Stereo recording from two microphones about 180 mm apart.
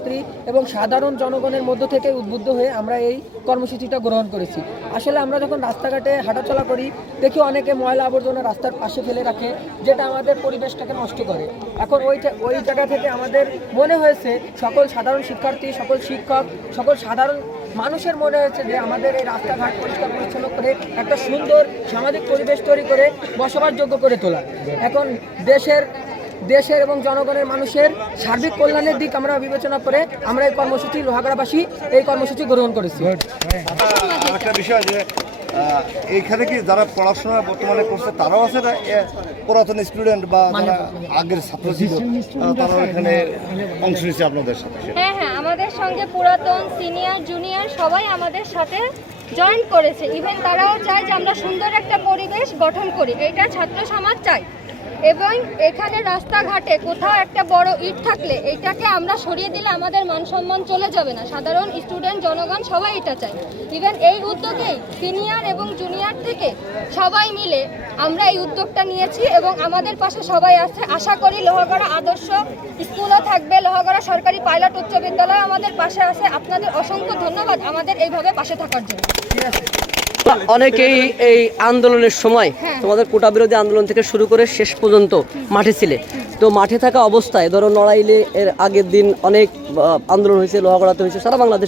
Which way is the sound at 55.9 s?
20° right (ahead or behind).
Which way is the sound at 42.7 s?
75° right (ahead or behind).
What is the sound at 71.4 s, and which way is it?
Speech, 40° right (ahead or behind).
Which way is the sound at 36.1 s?
90° right.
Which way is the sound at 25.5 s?
60° right (ahead or behind).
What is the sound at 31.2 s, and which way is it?
Speech, 50° right (ahead or behind).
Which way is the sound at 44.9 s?
35° right (ahead or behind).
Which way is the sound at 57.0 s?
40° right (ahead or behind).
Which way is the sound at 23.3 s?
35° right (ahead or behind).